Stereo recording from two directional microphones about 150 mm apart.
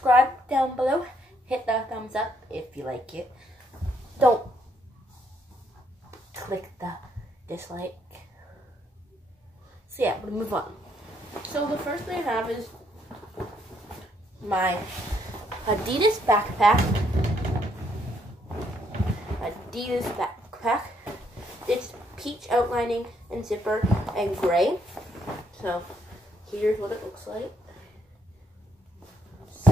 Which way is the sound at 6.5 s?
20° right (ahead or behind).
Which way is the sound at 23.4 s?
Centre (ahead or behind).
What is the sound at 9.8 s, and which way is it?
A woman's voice, 15° right (ahead or behind).